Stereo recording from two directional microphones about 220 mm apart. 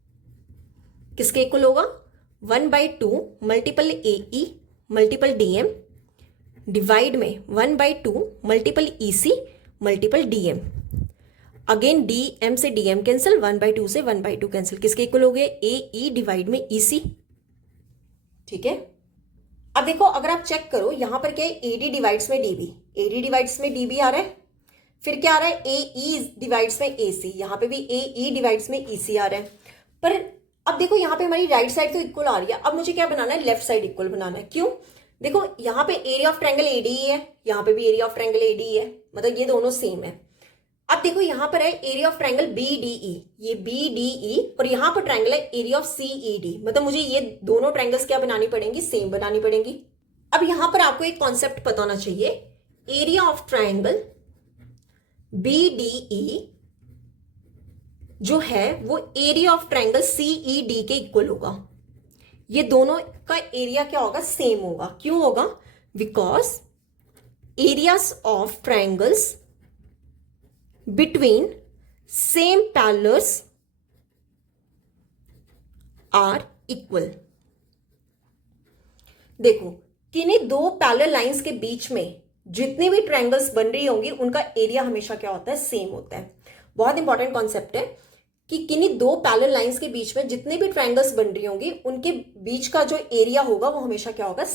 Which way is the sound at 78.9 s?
20° right (ahead or behind).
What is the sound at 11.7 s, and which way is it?
A woman's voice, 50° right (ahead or behind).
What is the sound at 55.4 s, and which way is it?
A woman's voice, 50° right (ahead or behind).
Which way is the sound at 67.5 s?
45° right (ahead or behind).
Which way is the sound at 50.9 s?
35° right (ahead or behind).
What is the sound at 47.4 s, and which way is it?
A woman's voice, 30° right (ahead or behind).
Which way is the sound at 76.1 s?
45° right (ahead or behind).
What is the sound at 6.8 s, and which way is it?
A woman's voice, 50° right (ahead or behind).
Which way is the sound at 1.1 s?
55° right (ahead or behind).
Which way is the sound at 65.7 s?
45° right (ahead or behind).